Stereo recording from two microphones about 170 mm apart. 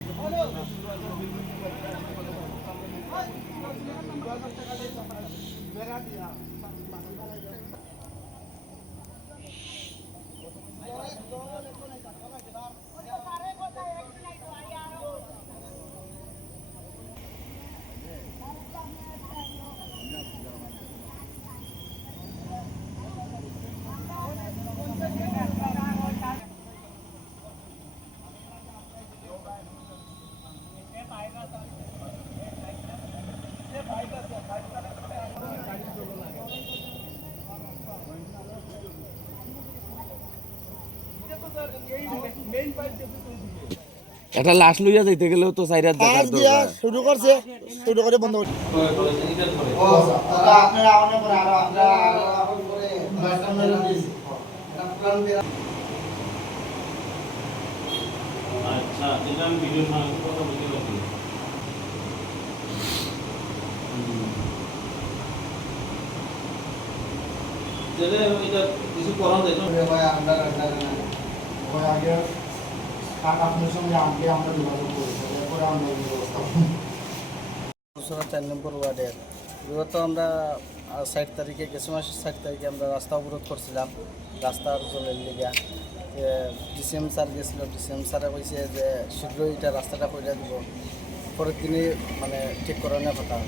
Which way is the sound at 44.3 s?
45° right (ahead or behind).